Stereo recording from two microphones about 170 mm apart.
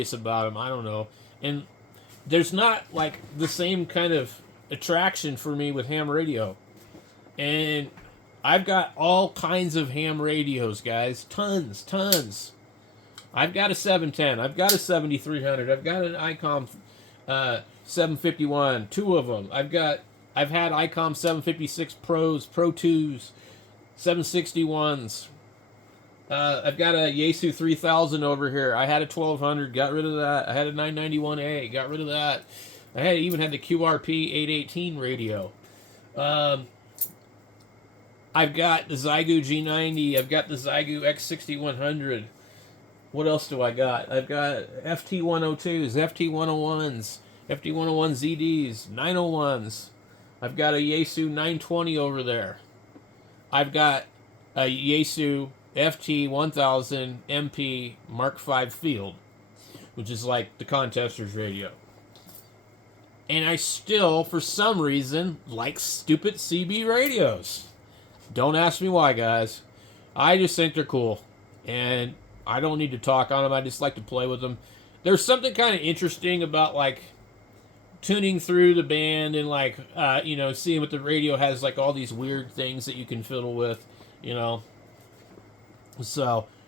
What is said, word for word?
about him. I don't know. And there's not like the same kind of attraction for me with ham radio. And I've got all kinds of ham radios, guys. Tons, tons. I've got a seven ten. I've got a seventy-three hundred. I've got an ICOM uh, seven fifty-one. Two of them. I've got. I've had ICOM seven fifty-six Pros, Pro twos, seven sixty-ones. Uh, I've got a Yaesu three thousand over here. I had a twelve hundred. Got rid of that. I had a nine ninety-one A. Got rid of that. I had even had the Q R P eight eighteen radio. Um... I've got the Xiegu G ninety. I've got the Xiegu X sixty-one hundred. What else do I got? I've got F T one oh twos, F T one oh ones, F T one oh one Z Ds, nine oh ones. I've got a Yaesu nine twenty over there. I've got a Yaesu F T one thousand M P Mark five Field, which is like the Contester's radio. And I still, for some reason, like stupid C B radios. Don't ask me why, guys. I just think they're cool. And I don't need to talk on them. I just like to play with them. There's something kind of interesting about, like, tuning through the band and, like, uh, you know, seeing what the radio has, like, all these weird things that you can fiddle with, you know. So,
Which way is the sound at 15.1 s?
50° left (ahead or behind).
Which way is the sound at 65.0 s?
25° left (ahead or behind).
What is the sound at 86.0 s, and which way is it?
Speech, 30° left (ahead or behind).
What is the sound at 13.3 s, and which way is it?
Speech, 40° left (ahead or behind).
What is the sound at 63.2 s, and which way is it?
Speech, 30° left (ahead or behind).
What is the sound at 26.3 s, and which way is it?
Speech, 45° left (ahead or behind).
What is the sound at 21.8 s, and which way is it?
Speech, 35° left (ahead or behind).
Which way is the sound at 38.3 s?
35° left (ahead or behind).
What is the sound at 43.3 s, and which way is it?
Speech, 30° left (ahead or behind).